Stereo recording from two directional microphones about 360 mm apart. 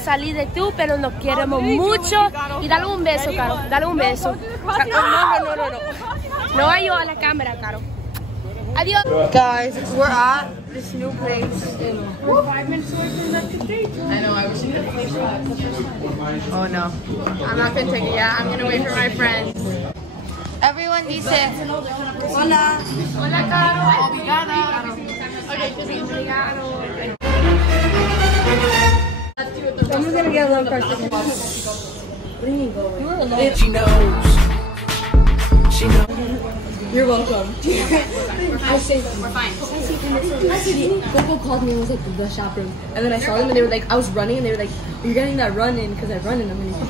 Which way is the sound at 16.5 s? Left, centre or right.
Centre.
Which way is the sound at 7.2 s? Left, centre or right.
Right.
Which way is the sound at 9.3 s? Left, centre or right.
Centre.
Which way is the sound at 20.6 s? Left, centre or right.
Centre.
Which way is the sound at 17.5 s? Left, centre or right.
Centre.